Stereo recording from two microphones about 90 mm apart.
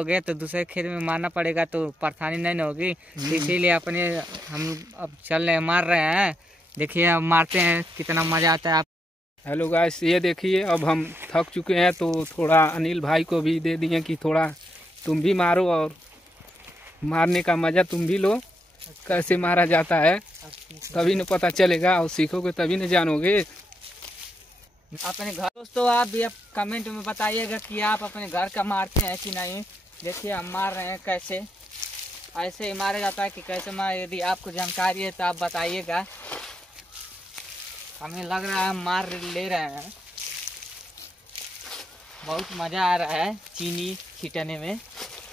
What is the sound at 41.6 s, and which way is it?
Speech, 5° left (ahead or behind).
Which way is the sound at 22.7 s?
10° left (ahead or behind).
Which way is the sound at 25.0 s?
Centre (ahead or behind).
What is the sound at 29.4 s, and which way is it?
Speech, 30° left (ahead or behind).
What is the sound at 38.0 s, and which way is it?
Speech, 5° right (ahead or behind).